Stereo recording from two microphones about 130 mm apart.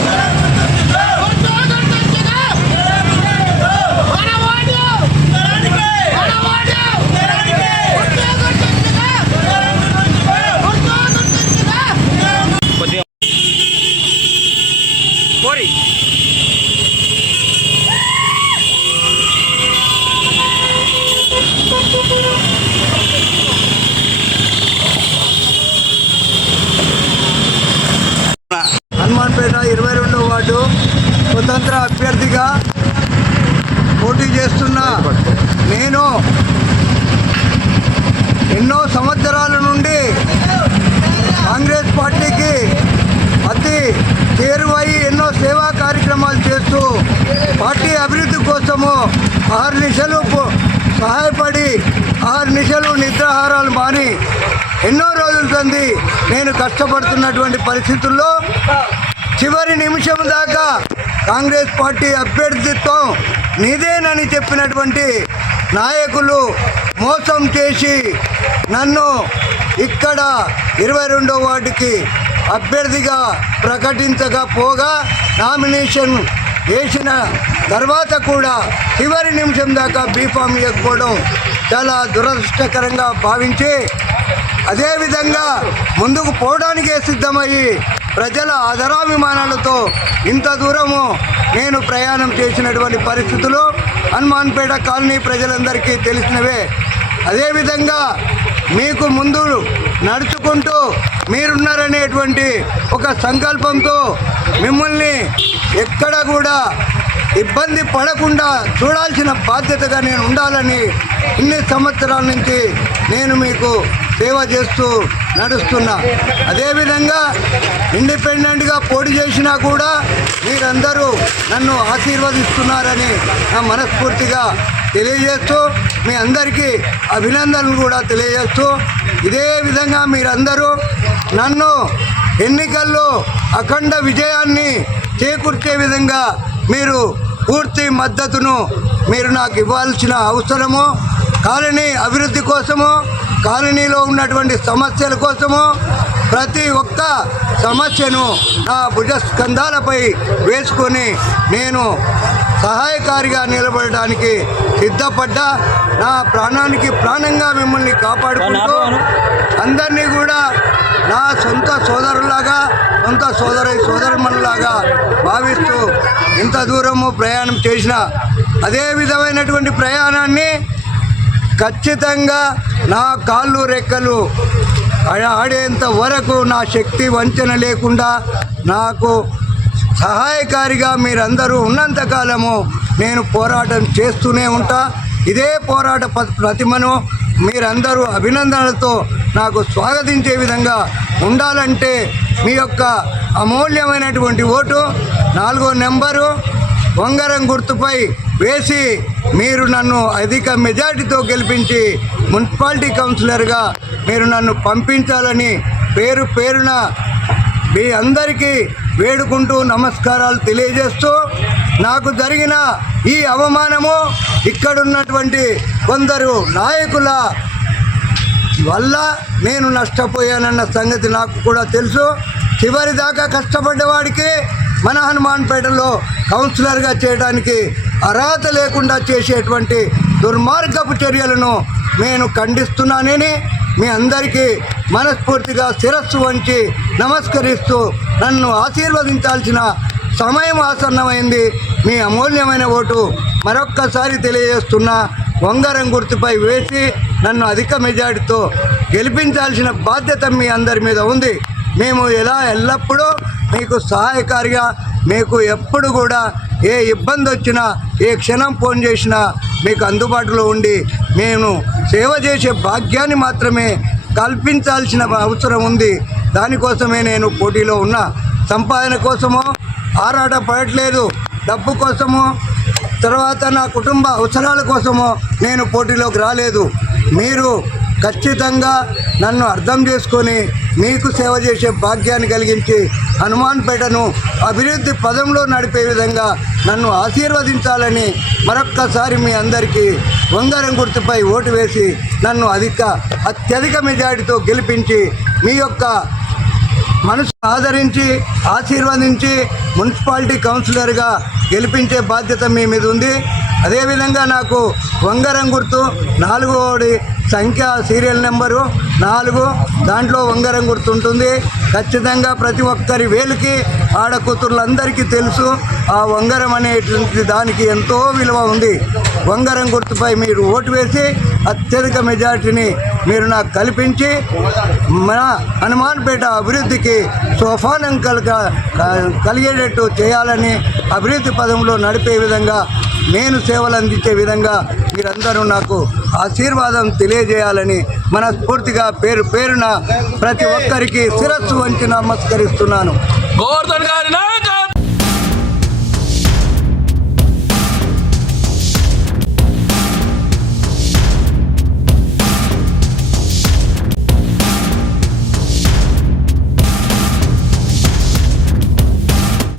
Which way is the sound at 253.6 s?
Centre (ahead or behind).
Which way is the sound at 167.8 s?
Centre (ahead or behind).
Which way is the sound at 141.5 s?
Centre (ahead or behind).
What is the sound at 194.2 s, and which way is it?
A man's voice, centre (ahead or behind).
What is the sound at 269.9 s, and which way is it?
A man's voice, 30° left (ahead or behind).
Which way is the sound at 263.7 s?
Centre (ahead or behind).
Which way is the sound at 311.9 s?
30° left (ahead or behind).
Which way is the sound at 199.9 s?
5° right (ahead or behind).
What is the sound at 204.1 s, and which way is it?
A man's voice, 25° left (ahead or behind).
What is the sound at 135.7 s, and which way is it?
A man's voice, 5° right (ahead or behind).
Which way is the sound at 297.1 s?
25° left (ahead or behind).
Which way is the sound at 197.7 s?
5° right (ahead or behind).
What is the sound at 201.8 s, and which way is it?
A man's voice, 5° right (ahead or behind).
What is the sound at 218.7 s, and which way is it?
A man's voice, 25° left (ahead or behind).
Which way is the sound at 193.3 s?
30° left (ahead or behind).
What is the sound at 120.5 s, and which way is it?
A man's voice, 30° left (ahead or behind).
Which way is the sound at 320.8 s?
30° left (ahead or behind).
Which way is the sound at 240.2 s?
25° left (ahead or behind).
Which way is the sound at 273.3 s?
35° left (ahead or behind).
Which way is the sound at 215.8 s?
20° left (ahead or behind).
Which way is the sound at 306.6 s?
30° left (ahead or behind).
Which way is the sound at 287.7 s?
25° left (ahead or behind).